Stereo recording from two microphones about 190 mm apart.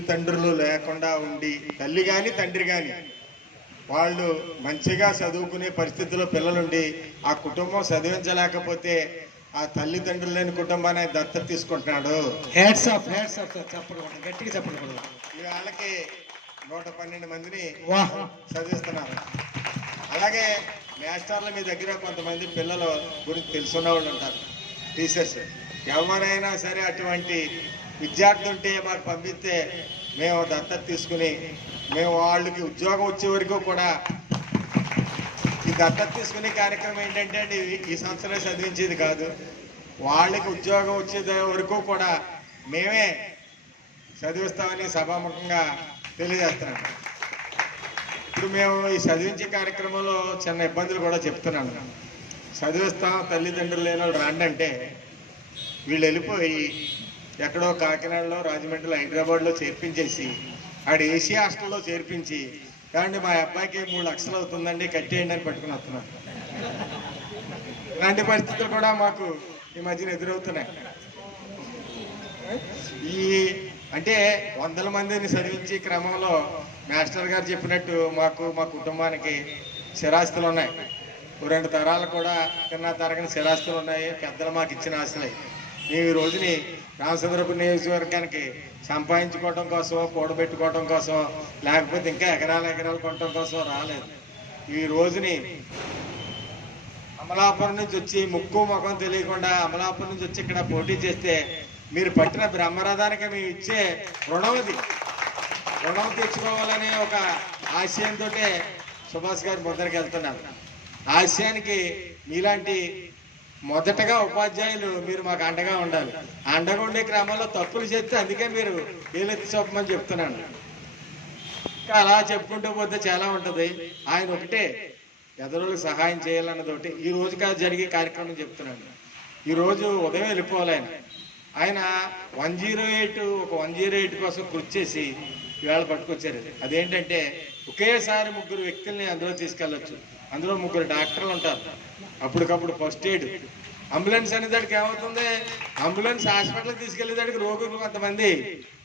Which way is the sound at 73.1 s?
40° left (ahead or behind).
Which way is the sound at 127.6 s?
40° left (ahead or behind).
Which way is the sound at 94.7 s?
40° left (ahead or behind).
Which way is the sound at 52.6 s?
40° left (ahead or behind).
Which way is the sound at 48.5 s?
40° left (ahead or behind).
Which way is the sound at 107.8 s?
45° left (ahead or behind).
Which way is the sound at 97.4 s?
40° left (ahead or behind).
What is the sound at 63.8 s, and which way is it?
A man's voice, 40° left (ahead or behind).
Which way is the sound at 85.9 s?
45° left (ahead or behind).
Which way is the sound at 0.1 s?
50° left (ahead or behind).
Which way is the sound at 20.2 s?
40° left (ahead or behind).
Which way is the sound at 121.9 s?
40° left (ahead or behind).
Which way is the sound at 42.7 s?
40° left (ahead or behind).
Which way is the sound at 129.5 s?
45° left (ahead or behind).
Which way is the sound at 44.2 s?
40° left (ahead or behind).